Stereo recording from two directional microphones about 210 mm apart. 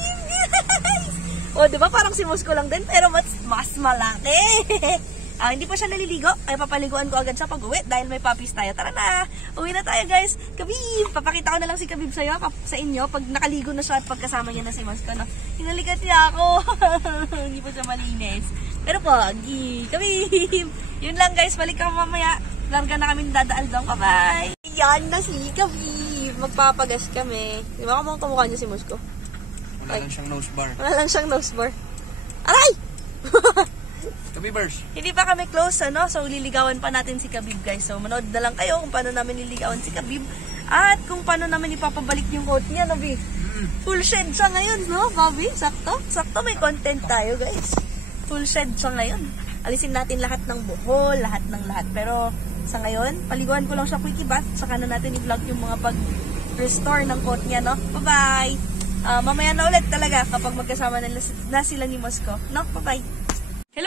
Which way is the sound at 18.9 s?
10° right (ahead or behind).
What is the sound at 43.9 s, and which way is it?
Speech, 5° right (ahead or behind).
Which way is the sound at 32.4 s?
15° right (ahead or behind).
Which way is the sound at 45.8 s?
5° left (ahead or behind).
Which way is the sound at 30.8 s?
15° right (ahead or behind).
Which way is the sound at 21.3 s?
Centre (ahead or behind).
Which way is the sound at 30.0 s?
40° left (ahead or behind).